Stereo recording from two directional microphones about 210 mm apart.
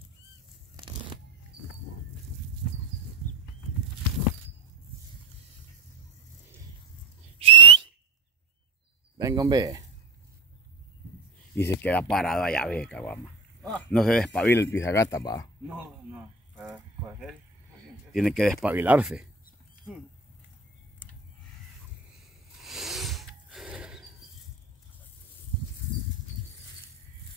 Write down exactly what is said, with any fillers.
Venga, hombre. Y se queda parado allá, ve, caguama. Ah. No se despabila el pisagata, va. No, no. Para coger. Tiene que despabilarse. Hmm.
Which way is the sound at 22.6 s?
Centre (ahead or behind).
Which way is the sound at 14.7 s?
15° left (ahead or behind).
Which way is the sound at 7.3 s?
25° right (ahead or behind).